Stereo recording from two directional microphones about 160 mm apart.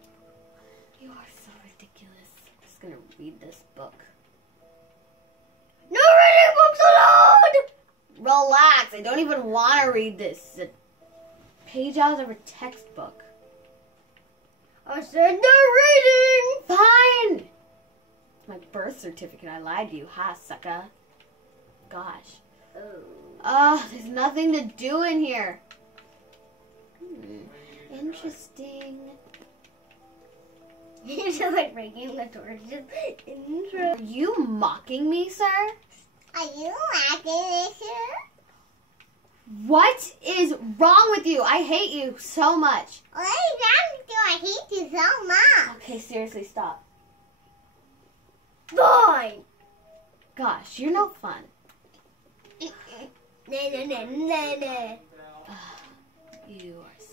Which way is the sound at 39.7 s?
45° right (ahead or behind).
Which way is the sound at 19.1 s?
45° right (ahead or behind).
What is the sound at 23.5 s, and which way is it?
A child's voice, 45° right (ahead or behind).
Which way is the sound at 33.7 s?
55° right (ahead or behind).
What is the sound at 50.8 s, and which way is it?
A child's voice, 50° right (ahead or behind).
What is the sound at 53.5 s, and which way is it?
A woman's voice, 65° right (ahead or behind).